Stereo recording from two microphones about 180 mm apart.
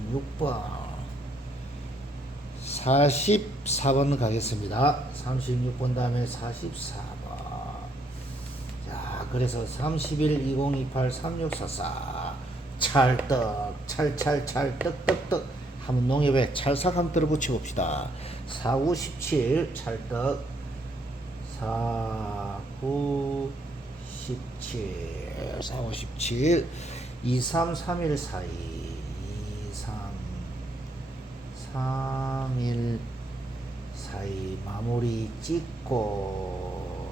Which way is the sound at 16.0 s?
25° left (ahead or behind).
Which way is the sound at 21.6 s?
5° left (ahead or behind).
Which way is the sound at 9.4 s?
35° left (ahead or behind).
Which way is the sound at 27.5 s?
20° left (ahead or behind).